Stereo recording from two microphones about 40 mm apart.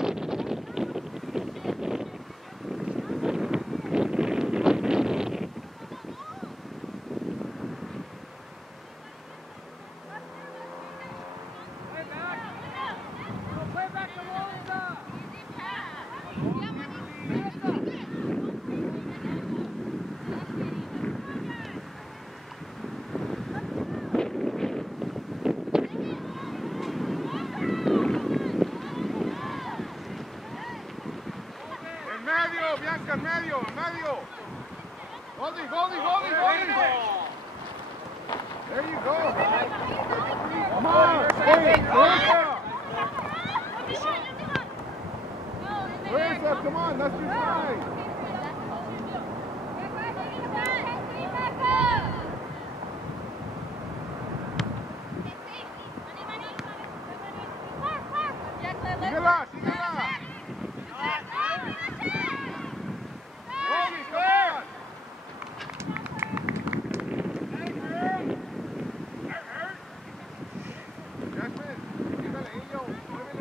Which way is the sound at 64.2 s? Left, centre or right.
Right.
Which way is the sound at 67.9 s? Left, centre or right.
Centre.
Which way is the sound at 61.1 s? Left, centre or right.
Right.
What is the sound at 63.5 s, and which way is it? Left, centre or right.
Run, right.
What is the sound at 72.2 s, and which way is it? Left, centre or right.
Boat, centre.